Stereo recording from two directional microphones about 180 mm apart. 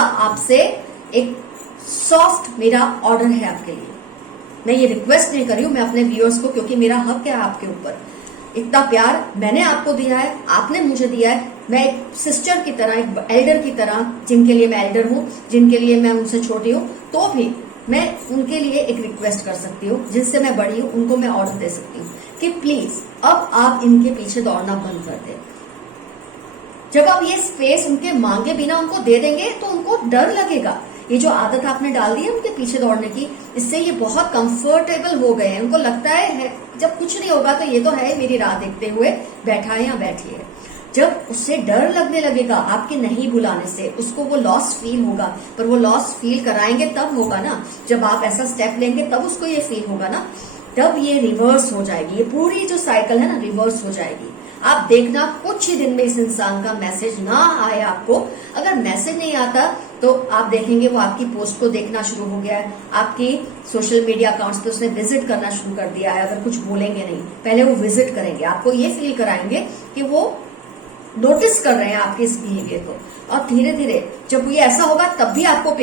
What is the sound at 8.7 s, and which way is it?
A woman's voice, 50° left (ahead or behind).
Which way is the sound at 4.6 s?
50° left (ahead or behind).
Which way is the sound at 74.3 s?
50° left (ahead or behind).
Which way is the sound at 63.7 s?
50° left (ahead or behind).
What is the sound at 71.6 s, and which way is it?
A woman's voice, 50° left (ahead or behind).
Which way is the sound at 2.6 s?
50° left (ahead or behind).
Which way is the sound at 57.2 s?
50° left (ahead or behind).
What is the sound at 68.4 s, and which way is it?
A woman's voice, 50° left (ahead or behind).